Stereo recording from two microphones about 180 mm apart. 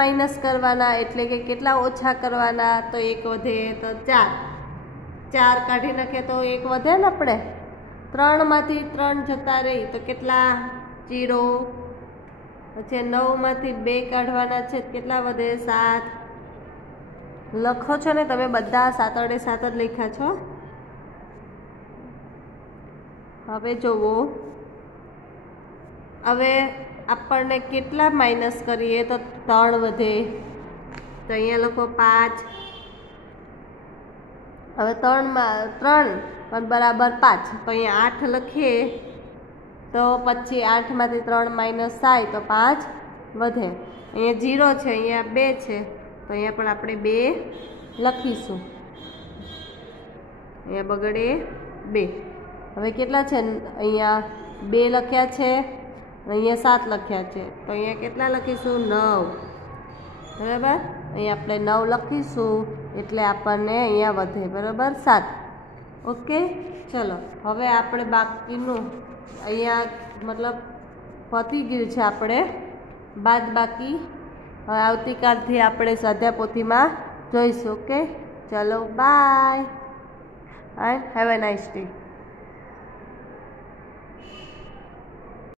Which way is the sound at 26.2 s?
40° left (ahead or behind).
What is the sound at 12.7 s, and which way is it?
A woman's voice, 40° left (ahead or behind).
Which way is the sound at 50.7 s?
55° left (ahead or behind).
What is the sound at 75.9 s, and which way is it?
A woman's voice, 25° left (ahead or behind).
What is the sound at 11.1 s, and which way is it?
Music, 50° left (ahead or behind).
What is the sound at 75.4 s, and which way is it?
A woman's voice, 40° left (ahead or behind).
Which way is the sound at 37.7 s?
45° left (ahead or behind).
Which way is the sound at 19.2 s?
40° left (ahead or behind).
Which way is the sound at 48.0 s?
25° left (ahead or behind).